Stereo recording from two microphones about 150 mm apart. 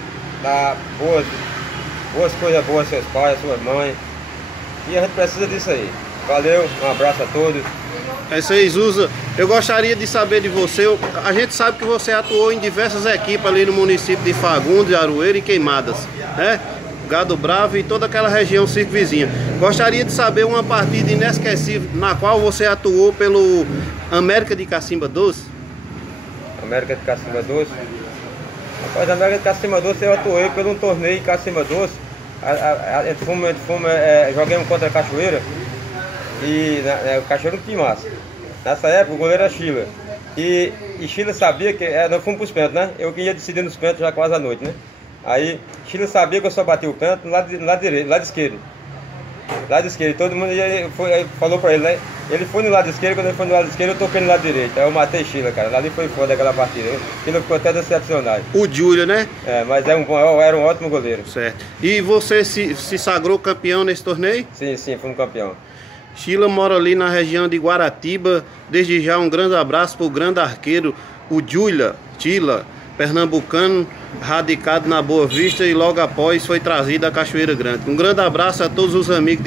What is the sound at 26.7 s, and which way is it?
Speech, 10° left (ahead or behind).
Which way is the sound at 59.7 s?
15° left (ahead or behind).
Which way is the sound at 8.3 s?
5° left (ahead or behind).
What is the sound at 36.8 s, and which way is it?
Speech, 15° left (ahead or behind).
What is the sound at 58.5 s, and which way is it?
Speech, centre (ahead or behind).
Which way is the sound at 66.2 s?
Centre (ahead or behind).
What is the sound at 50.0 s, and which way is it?
Speech, 10° left (ahead or behind).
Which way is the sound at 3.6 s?
10° left (ahead or behind).